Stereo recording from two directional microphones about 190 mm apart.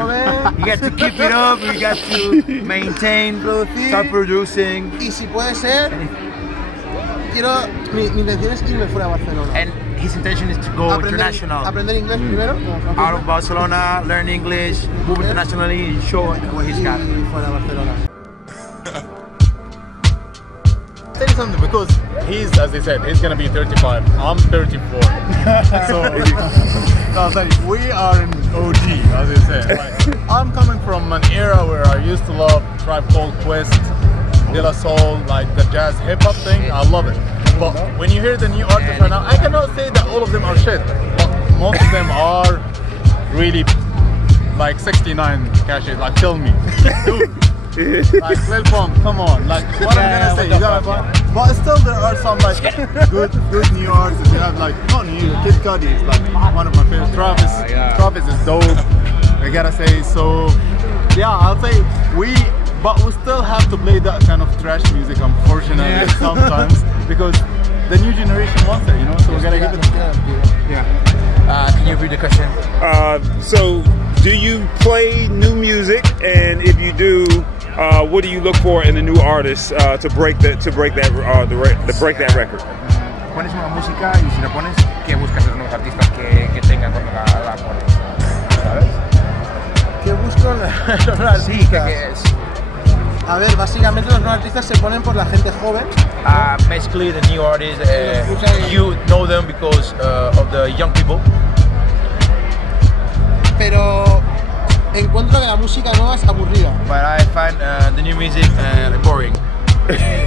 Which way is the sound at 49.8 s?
20° left (ahead or behind).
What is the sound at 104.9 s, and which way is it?
Speech, 30° right (ahead or behind).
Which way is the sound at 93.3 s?
20° right (ahead or behind).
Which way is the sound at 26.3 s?
15° right (ahead or behind).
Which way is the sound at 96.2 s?
15° left (ahead or behind).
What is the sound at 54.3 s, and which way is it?
Speech, 20° right (ahead or behind).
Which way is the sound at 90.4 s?
10° right (ahead or behind).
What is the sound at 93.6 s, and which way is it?
Speech, 15° right (ahead or behind).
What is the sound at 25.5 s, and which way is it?
Speech, 40° left (ahead or behind).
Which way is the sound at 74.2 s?
25° right (ahead or behind).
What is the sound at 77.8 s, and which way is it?
Speech, 15° right (ahead or behind).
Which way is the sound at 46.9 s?
15° right (ahead or behind).